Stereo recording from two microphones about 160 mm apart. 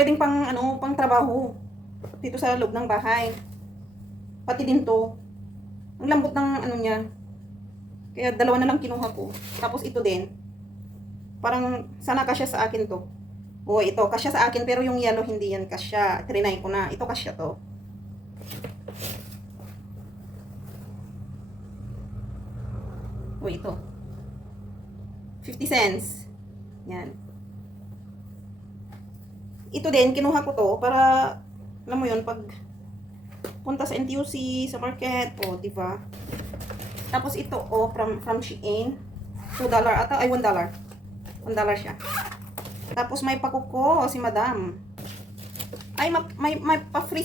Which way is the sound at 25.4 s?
5° right (ahead or behind).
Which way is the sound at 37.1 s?
Centre (ahead or behind).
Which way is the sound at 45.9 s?
Centre (ahead or behind).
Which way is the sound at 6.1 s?
Centre (ahead or behind).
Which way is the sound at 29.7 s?
Centre (ahead or behind).